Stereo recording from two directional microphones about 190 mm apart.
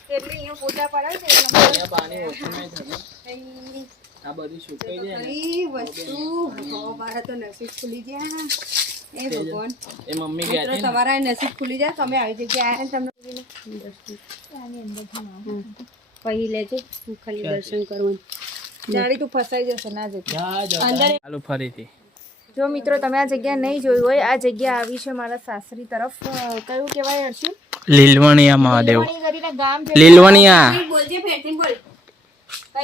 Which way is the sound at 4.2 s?
70° right (ahead or behind).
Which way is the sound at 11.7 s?
70° right (ahead or behind).